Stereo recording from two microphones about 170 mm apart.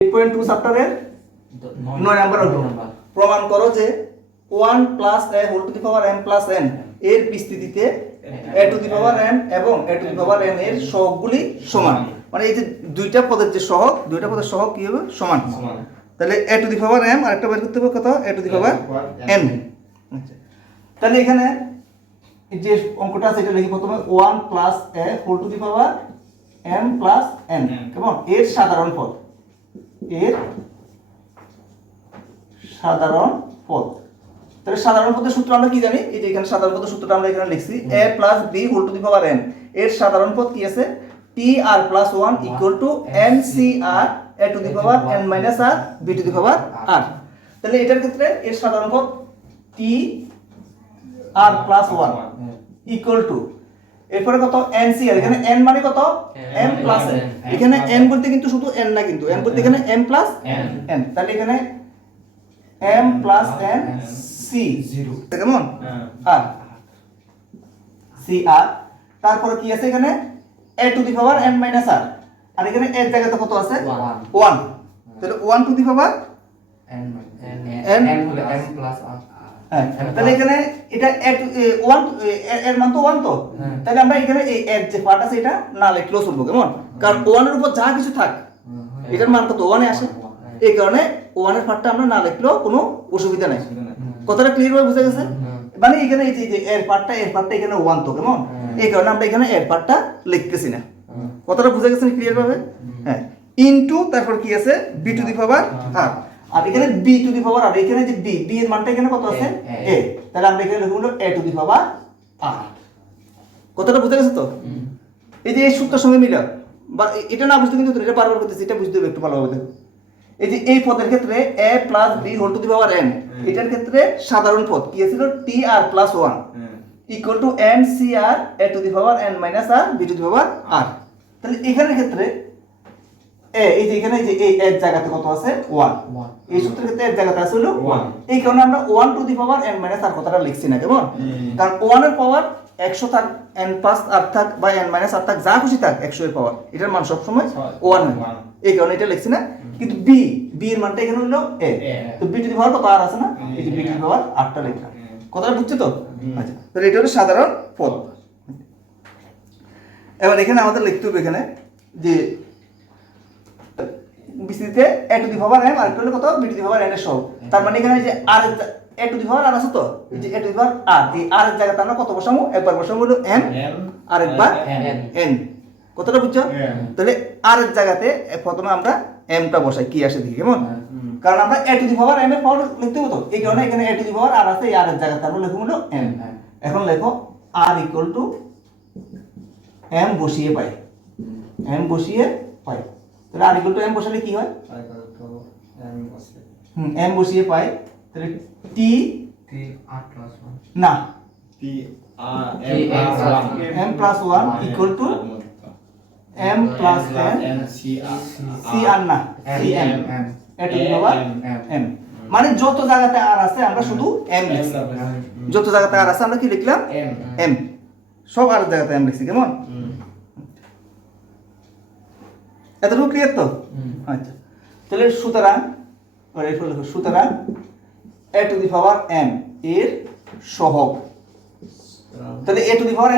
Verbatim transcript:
eight point two চ্যাপ্টারের nine number অঙ্ক প্রমাণ করো যে one plus a whole to the power m plus n এর বিস্তৃতিতে a to the power m এবং a to the power m এর সহগগুলি সমান মানে এই যে দুইটা পদের যে সহগ দুইটা পদের সহগ কি হবে সমান তাহলে a to the power m আরেকটা বের করতে হবে কত a to the power n আচ্ছা তাহলে এখানে যে অঙ্কটা আছে এটা লিখি প্রথমে one plus a whole to the power m plus n কেমন এর সাধারণ পদ এর সাধারণ পদ তাহলে সাধারণ পদের সূত্র আমরা কি জানি এই যে এখানে সাধারণ পদের সূত্রটা আমরা এখানে লিখছি a plus b whole to the power n এর সাধারণ পদ কি আছে tr plus one equal to ncr a to the power n minus r b to the power r তাহলে এটার ক্ষেত্রে এর সাধারণ পদ tr plus one equal to এরপরে কত ncr এখানে n মানে কত m plus n এখানে m বলতে কিন্তু শুধু n না কিন্তু m বলতে এখানে m plus n তাহলে এখানে m plus n c zero কেমন r cr তারপরে কি আছে এখানে a to the power n minus r আর এখানে এর জায়গাতে কত আছে one তাহলে one to the power n n m plus r তাহলে এখানে এটা one এর মান তো one তো তাহলে আমরা এখানে এই এর যে পার্ট আছে এটা না লিখলেও চলবে কেমন কারণ one এর উপর যা কিছু থাক এটার মান কত one এ আসে এই কারণে one এর পার্টটা আমরা না লিখলেও কোনো অসুবিধা নাই কথাটা ক্লিয়ার ভাবে বুঝা গেছে মানে এখানে এই যে এর পার্টটা এর পার্টটা এখানে one তো কেমন এই কারণে আমরা এখানে এর পার্টটা লিখতেছি না কথাটা বুঝা গেছে ক্লিয়ার ভাবে হ্যাঁ ইনটু তারপর কি আছে b to the power r আর এখানে b টু দি পাওয়ার আর এখানে যে b b এর মানটা এখানে কত আছে a তাহলে আমরা এখানে লিখব a to the power r কথাটা বুঝা গেছে তো এই যে এই সূত্রের সঙ্গে মিলা এটা না বুঝতে কিন্তু এটা বারবার করতেছি এটা বুঝতে হবে একটু ভালোভাবে দেখো এই যে এই পদের ক্ষেত্রে a plus b whole to the power n এটার ক্ষেত্রে সাধারণ পদ কি ছিল tr plus one equal to ncr a to the power n minus r b to the power r তাহলে এখানের ক্ষেত্রে a এই যে এখানে যে এই এর জায়গাতে কত আছে one এই সূত্রের ক্ষেত্রে এর জায়গাতে আছে হলো one এই কারণে আমরা one to the power n minus r কথাটা লিখছি না কেমন কারণ one এর পাওয়ার একশো থাক n plus r থাক বা n minus r থাক যা খুশি থাক একশো এর পাওয়ার এটার মান সব সময় one হয় এই কারণে এটা লিখছি না কিন্তু b b এর মানটা এখানে হলো a তো b টু দি পাওয়ার কত r আছে না এই যে b to the power r টা লিখলাম কথাটা বুঝছো তো আচ্ছা তাহলে এটা হলো সাধারণ পদ এবার এখানে আমাদের লিখতে হবে এখানে যে বিস্তৃতিতে a to the power m আর হলো কত b to the power n এর সহগ তার মানে এখানে যে r a to the power r আছে তো এই যে a to the power r এই r এর জায়গাতে আমরা কত বসাবো একবার বসাবো হলো m আর একবার n কথাটা বুঝছো তাহলে r এর জায়গাতে প্রথমে আমরা m টা বসাই কি আসে দেখি কেমন কারণ আমরা a to the power m এর পাওয়ার লিখতে হবে তো এই কারণে এখানে a to the power r আছে এই r এর জায়গাতে আমরা লিখব হলো m এখন লেখো r ইকুয়াল টু m বসিয়ে পাই m বসিয়ে পাই তাহলে r ইকুয়াল টু m বসালে কি হয় m বসিয়ে হুম m বসিয়ে পাই তাহলে t t r plus one না t r m plus one equal to m plus n c r না c m a to the power m মানে যত জায়গাতে r আছে আমরা শুধু m লিখছি যত জায়গাতে r আছে আমরা কি লিখলাম m সব r জায়গাতে m লিখছি কেমন এতটুকু ক্লিয়ার তো আচ্ছা তাহলে সুতরাং পরে লিখো সুতরাং a to the power m এর সহগ তাহলে a to the power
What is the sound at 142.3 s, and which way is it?
A woman's voice, 20° right (ahead or behind).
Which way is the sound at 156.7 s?
5° right (ahead or behind).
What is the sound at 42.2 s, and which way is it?
Speech, 20° right (ahead or behind).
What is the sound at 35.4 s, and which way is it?
A man's voice, 30° right (ahead or behind).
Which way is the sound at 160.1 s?
15° right (ahead or behind).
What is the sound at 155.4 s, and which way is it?
A woman's voice, 25° right (ahead or behind).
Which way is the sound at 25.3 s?
10° right (ahead or behind).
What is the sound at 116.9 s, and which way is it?
A man's voice, 30° right (ahead or behind).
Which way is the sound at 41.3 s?
Centre (ahead or behind).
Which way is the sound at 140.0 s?
20° right (ahead or behind).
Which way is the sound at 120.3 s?
25° right (ahead or behind).